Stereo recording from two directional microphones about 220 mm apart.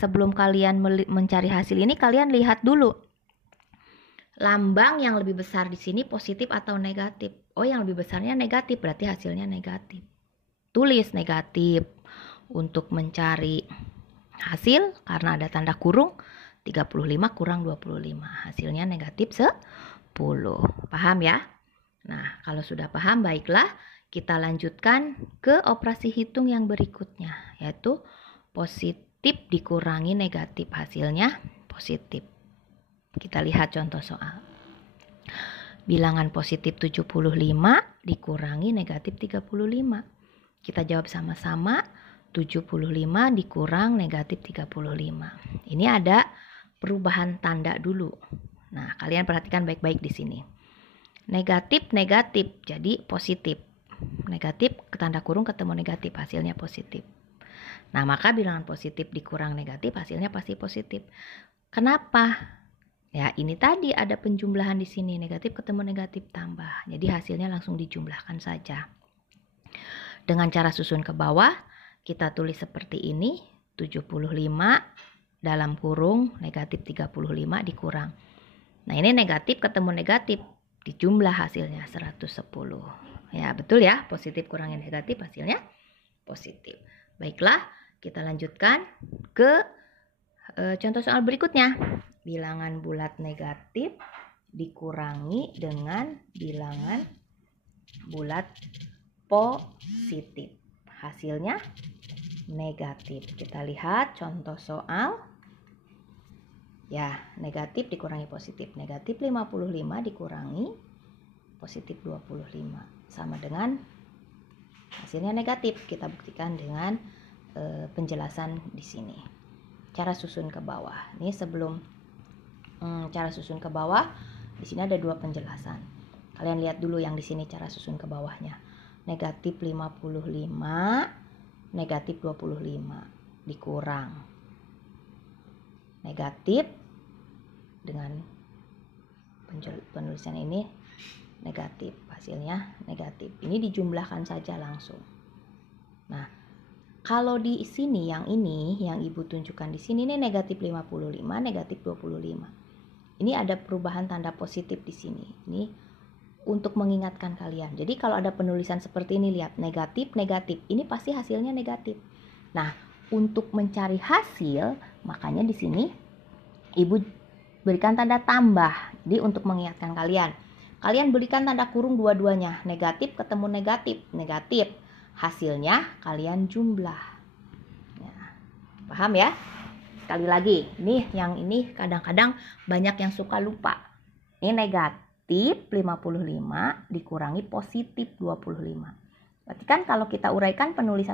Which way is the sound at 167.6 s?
15° left (ahead or behind).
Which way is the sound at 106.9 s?
25° left (ahead or behind).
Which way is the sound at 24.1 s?
55° left (ahead or behind).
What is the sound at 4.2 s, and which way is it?
A woman's voice, 55° left (ahead or behind).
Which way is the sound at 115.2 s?
25° left (ahead or behind).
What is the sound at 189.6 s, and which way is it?
Speech, 10° left (ahead or behind).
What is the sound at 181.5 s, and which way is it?
A woman's voice, 35° left (ahead or behind).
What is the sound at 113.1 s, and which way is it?
Speech, 20° left (ahead or behind).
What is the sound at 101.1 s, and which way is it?
Speech, 5° left (ahead or behind).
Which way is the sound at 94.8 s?
20° left (ahead or behind).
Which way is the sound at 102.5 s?
20° left (ahead or behind).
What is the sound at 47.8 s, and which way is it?
A woman's voice, 50° left (ahead or behind).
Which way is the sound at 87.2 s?
55° left (ahead or behind).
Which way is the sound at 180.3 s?
20° right (ahead or behind).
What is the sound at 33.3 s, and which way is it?
Speech, 50° left (ahead or behind).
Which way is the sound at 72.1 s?
55° left (ahead or behind).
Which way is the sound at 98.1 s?
Centre (ahead or behind).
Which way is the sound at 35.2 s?
50° left (ahead or behind).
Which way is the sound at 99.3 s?
20° left (ahead or behind).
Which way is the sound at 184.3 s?
10° left (ahead or behind).